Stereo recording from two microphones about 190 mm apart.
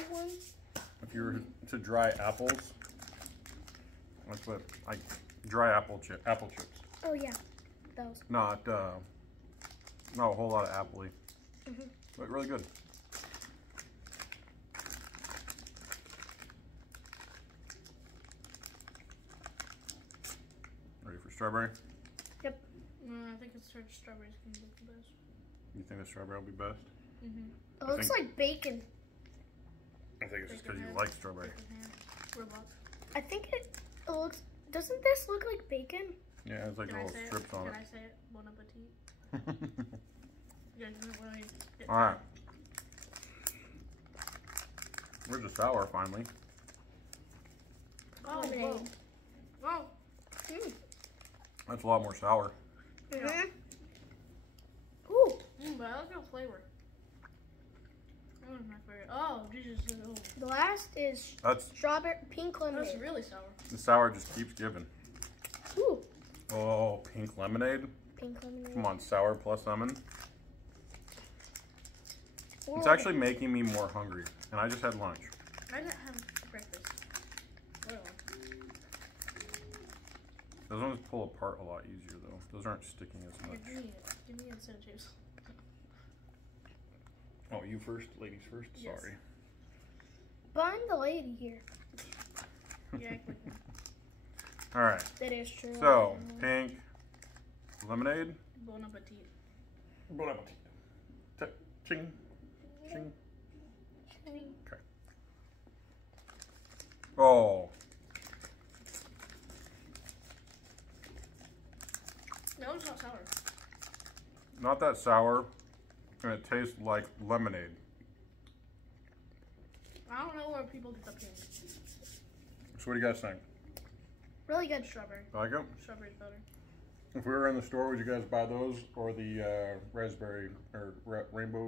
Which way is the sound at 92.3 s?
10° right (ahead or behind).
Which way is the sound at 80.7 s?
10° right (ahead or behind).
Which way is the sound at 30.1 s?
Centre (ahead or behind).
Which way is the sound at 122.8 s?
Centre (ahead or behind).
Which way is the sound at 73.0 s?
10° right (ahead or behind).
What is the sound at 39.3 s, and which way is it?
Beatboxing, 20° right (ahead or behind).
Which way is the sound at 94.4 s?
10° right (ahead or behind).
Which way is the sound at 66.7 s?
5° right (ahead or behind).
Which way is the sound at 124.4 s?
15° left (ahead or behind).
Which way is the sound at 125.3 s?
15° right (ahead or behind).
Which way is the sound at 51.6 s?
15° right (ahead or behind).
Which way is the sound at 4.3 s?
10° right (ahead or behind).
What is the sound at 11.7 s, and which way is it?
Speech, 10° left (ahead or behind).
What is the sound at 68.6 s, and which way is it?
Speech, 15° right (ahead or behind).